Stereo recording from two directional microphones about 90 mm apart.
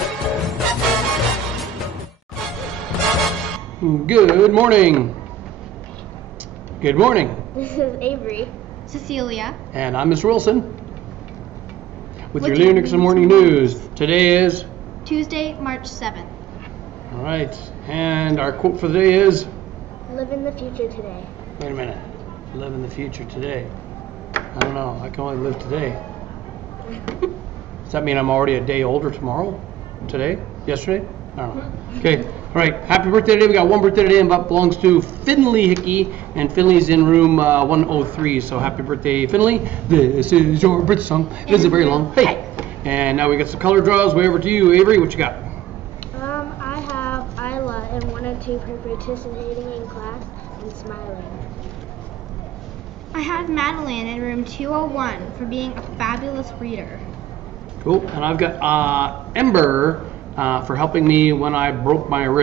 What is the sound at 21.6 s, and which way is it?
Speech, 20° right (ahead or behind).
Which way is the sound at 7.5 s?
15° left (ahead or behind).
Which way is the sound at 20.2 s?
20° left (ahead or behind).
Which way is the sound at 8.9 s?
Centre (ahead or behind).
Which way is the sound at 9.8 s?
15° right (ahead or behind).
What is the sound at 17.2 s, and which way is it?
Speech, 15° right (ahead or behind).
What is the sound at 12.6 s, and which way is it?
Speech, 15° right (ahead or behind).